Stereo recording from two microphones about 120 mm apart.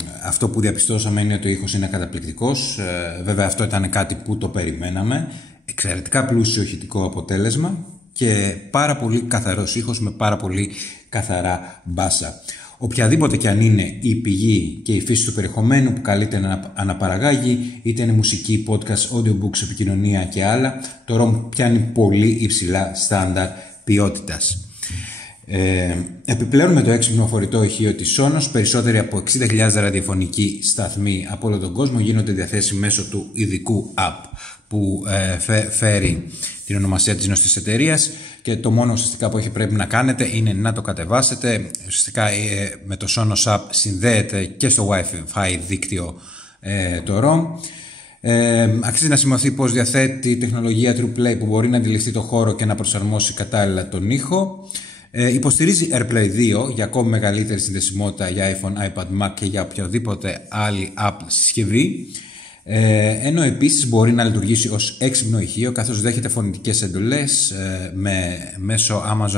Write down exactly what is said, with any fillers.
αυτό που διαπιστώσαμε είναι ότι ο ήχος είναι καταπληκτικός. Βέβαια αυτό ήταν κάτι που το περιμέναμε. Εξαιρετικά πλούσιο ηχητικό αποτέλεσμα και πάρα πολύ καθαρός ήχος με πάρα πολύ καθαρά μπάσα. Οποιαδήποτε και αν είναι η πηγή και η φύση του περιεχομένου που καλείται να αναπαραγάγει, είτε είναι μουσική, podcast, audiobooks, επικοινωνία και άλλα, το ρομ πιάνει πολύ υψηλά στάνταρ ποιότητας. Ε, επιπλέον με το έξυπνο φορητό ηχείο της Sonos, περισσότεροι από εξήντα χιλιάδες ραδιοφωνικοί σταθμοί από όλο τον κόσμο γίνονται διαθέσιμοι μέσω του ειδικού app που ε, φε, φέρει την ονομασία της γνωστής εταιρείας, και το μόνο ουσιαστικά που έχει πρέπει να κάνετε είναι να το κατεβάσετε. Ουσιαστικά ε, με το Sonos App συνδέεται και στο Wi-Fi δίκτυο ε, το ρομ. Ε, αξίζει να σημειωθεί πως διαθέτει τεχνολογία TruePlay που μπορεί να αντιληφθεί το χώρο και να προσαρμόσει κατάλληλα τον ήχο. Ε, υποστηρίζει AirPlay δύο για ακόμη μεγαλύτερη συνδεσιμότητα για iPhone, iPad, Mac και για οποιαδήποτε άλλη Apple συσκευή. Ε, ενώ επίσης μπορεί να λειτουργήσει ως έξυπνο ηχείο, καθώς δέχεται φωνητικές εντολές ε, με, μέσω Amazon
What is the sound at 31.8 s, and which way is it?
Speech, 40° left (ahead or behind).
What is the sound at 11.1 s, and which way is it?
A man's voice, 40° left (ahead or behind).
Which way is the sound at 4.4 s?
45° left (ahead or behind).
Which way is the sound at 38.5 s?
50° left (ahead or behind).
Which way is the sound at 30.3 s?
35° left (ahead or behind).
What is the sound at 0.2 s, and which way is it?
Speech, 30° left (ahead or behind).